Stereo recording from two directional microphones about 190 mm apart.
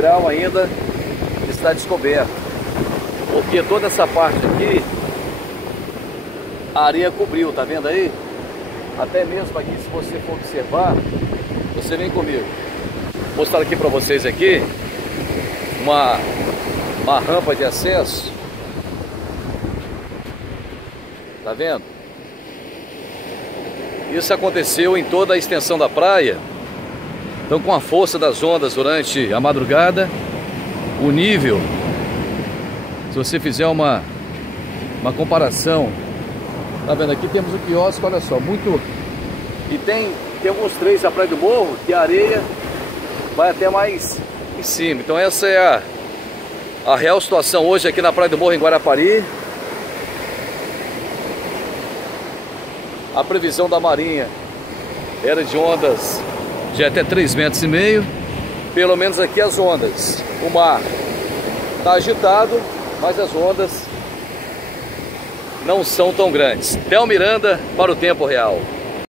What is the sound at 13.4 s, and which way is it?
Speech, 10° right (ahead or behind).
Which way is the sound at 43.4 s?
10° left (ahead or behind).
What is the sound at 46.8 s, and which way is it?
Speech, centre (ahead or behind).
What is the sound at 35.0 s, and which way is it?
Speech, 10° left (ahead or behind).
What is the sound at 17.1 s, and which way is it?
Speech, 15° left (ahead or behind).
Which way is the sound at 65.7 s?
5° left (ahead or behind).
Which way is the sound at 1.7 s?
15° left (ahead or behind).